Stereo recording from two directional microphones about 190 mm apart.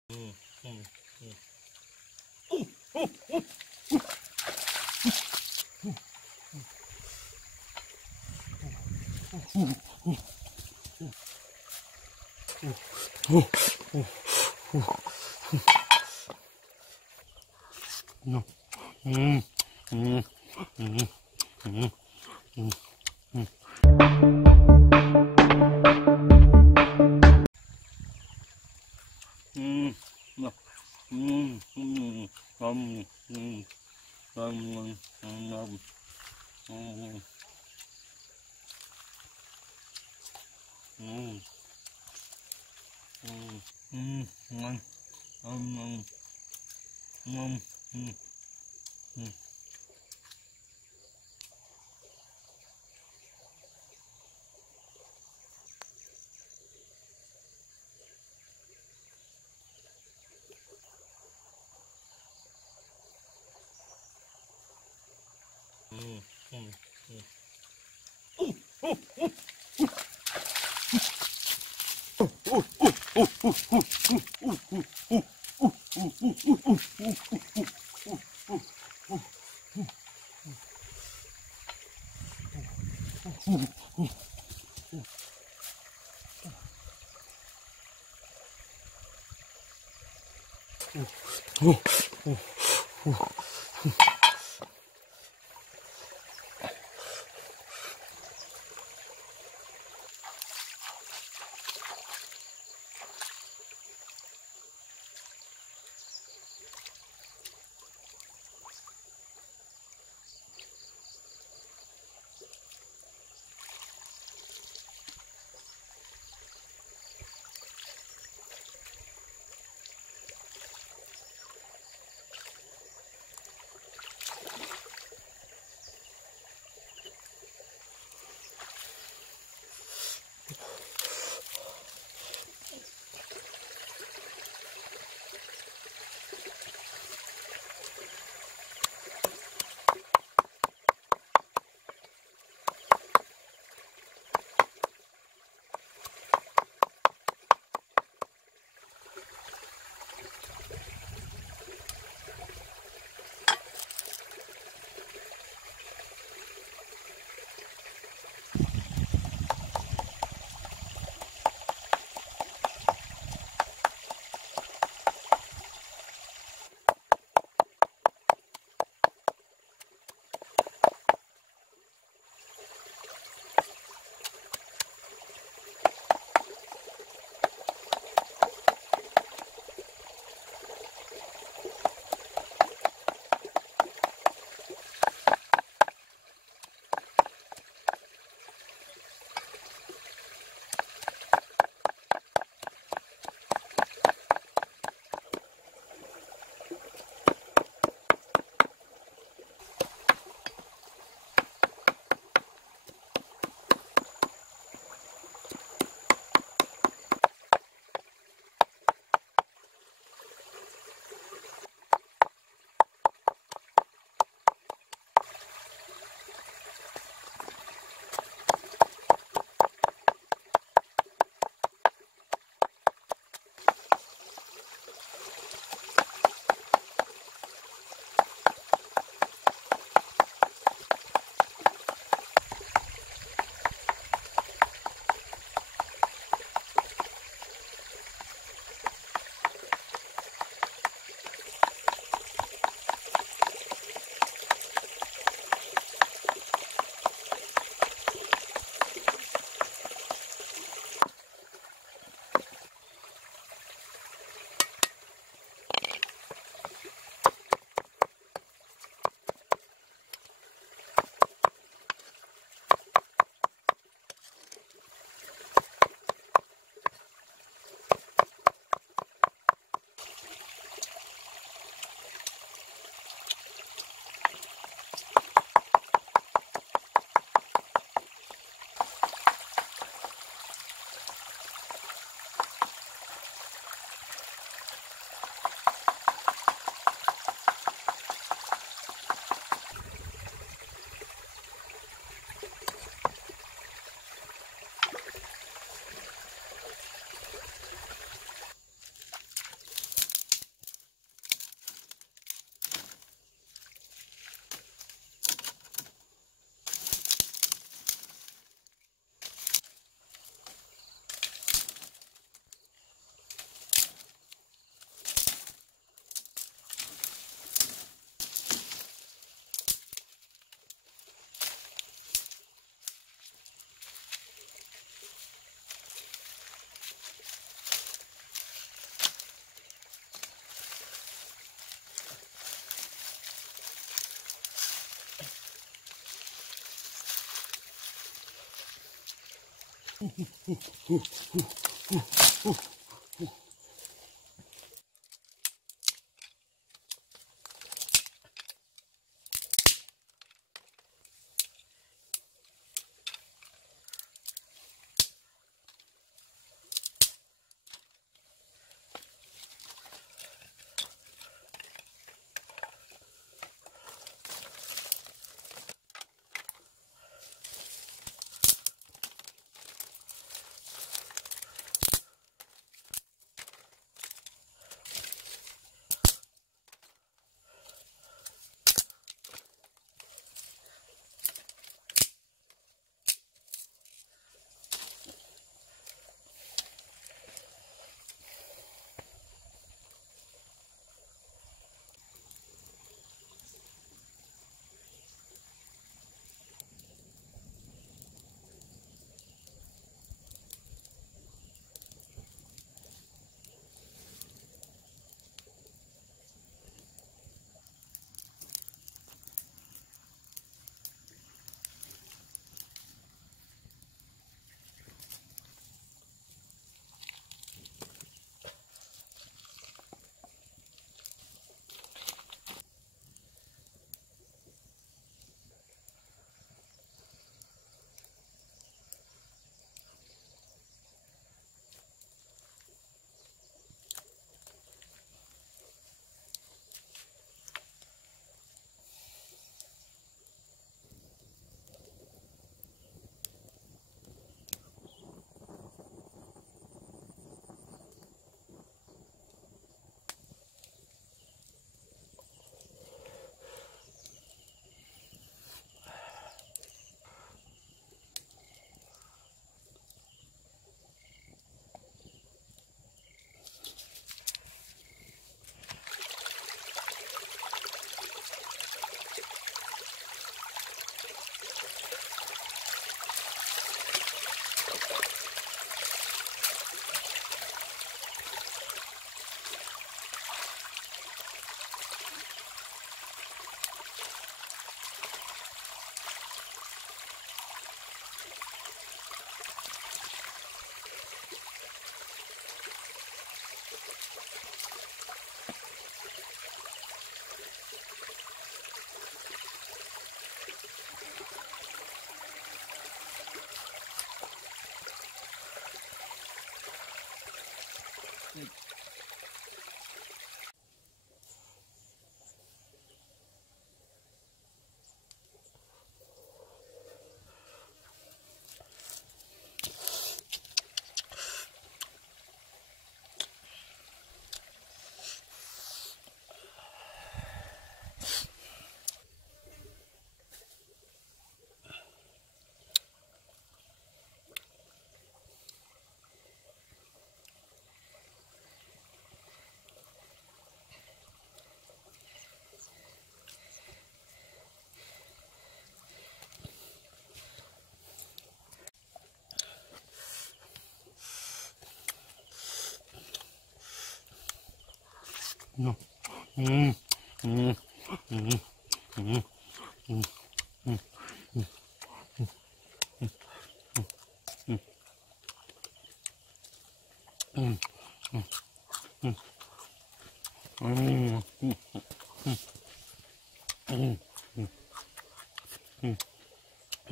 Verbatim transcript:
No. Mm. Mm. Mm. Mm. Mm. Mm. Mm. No. Mm. Mm. Um. Mm. Um. Um. Um. Mm. Mm. Mm. Mm. Um. Um. Mm. Mm. Mm. Mm. Mm. Oh, oh, oh. Oh, oh, oh, oh, oh, oh, oh, oh. No. Mm. Mm. Mm. Mm. Mm. Mm. Mm. Mm. Mm. Mm. Mm. Mm. Mm. Mm.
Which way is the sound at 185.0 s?
Centre (ahead or behind).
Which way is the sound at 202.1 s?
55° right (ahead or behind).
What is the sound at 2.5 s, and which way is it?
Hoot, centre (ahead or behind).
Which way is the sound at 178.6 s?
Centre (ahead or behind).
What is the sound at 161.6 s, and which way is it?
Clip-clop, centre (ahead or behind).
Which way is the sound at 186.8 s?
5° left (ahead or behind).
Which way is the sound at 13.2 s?
30° left (ahead or behind).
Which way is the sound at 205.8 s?
55° right (ahead or behind).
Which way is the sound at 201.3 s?
55° right (ahead or behind).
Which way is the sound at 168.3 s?
15° left (ahead or behind).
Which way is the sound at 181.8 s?
5° left (ahead or behind).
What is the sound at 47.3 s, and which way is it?
Cricket, centre (ahead or behind).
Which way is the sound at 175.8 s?
5° right (ahead or behind).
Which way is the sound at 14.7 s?
20° left (ahead or behind).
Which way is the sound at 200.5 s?
55° right (ahead or behind).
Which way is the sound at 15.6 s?
5° left (ahead or behind).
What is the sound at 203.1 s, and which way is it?
Chop, 55° right (ahead or behind).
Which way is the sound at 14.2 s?
35° left (ahead or behind).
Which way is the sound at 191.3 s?
Centre (ahead or behind).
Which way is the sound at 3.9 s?
Centre (ahead or behind).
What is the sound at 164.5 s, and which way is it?
Boiling, centre (ahead or behind).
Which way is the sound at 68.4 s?
Centre (ahead or behind).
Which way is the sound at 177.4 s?
Centre (ahead or behind).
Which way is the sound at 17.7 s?
5° left (ahead or behind).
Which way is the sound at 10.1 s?
35° right (ahead or behind).